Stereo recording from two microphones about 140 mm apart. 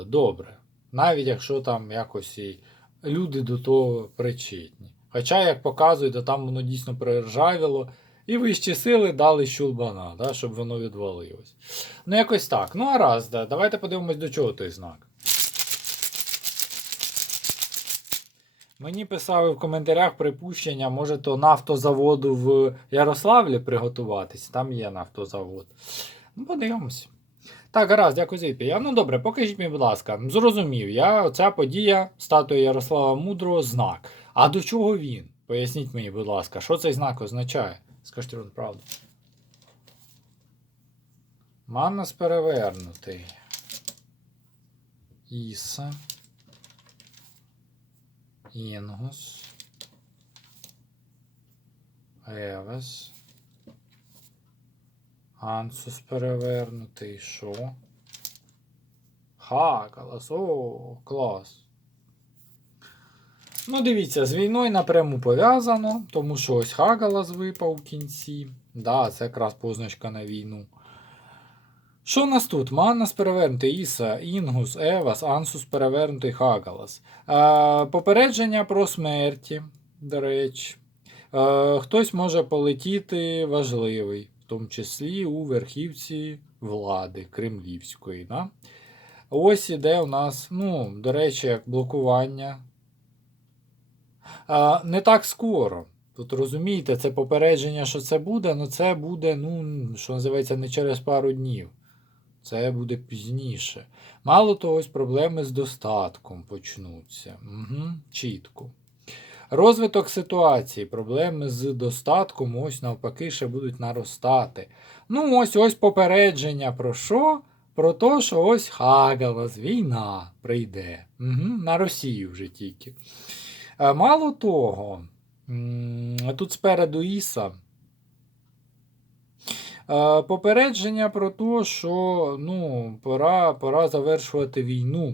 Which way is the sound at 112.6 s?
40° right (ahead or behind).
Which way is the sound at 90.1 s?
40° right (ahead or behind).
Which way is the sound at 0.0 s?
45° right (ahead or behind).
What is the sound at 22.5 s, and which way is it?
Speech, 35° right (ahead or behind).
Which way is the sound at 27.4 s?
25° right (ahead or behind).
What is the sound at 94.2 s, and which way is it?
Speech, 40° right (ahead or behind).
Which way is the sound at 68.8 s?
30° right (ahead or behind).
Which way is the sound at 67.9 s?
50° right (ahead or behind).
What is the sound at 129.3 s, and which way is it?
Speech, 40° right (ahead or behind).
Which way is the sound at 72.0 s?
50° right (ahead or behind).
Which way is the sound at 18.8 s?
55° right (ahead or behind).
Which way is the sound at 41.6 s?
25° right (ahead or behind).